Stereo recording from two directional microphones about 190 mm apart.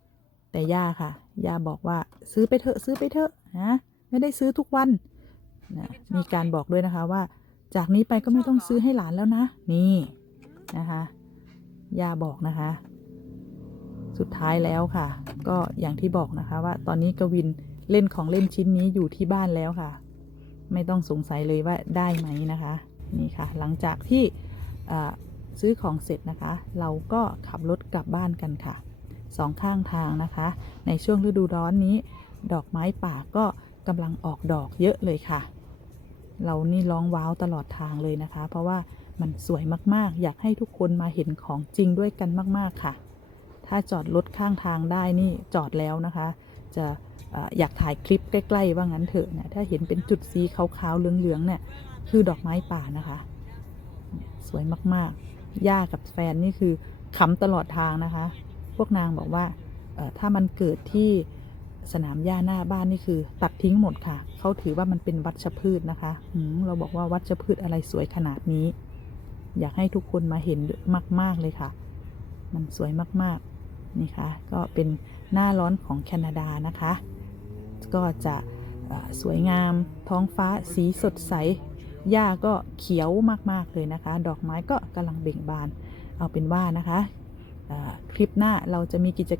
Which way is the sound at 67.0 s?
25° left (ahead or behind).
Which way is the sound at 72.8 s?
20° left (ahead or behind).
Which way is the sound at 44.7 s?
25° left (ahead or behind).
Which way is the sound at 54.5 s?
25° left (ahead or behind).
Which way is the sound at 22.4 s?
25° left (ahead or behind).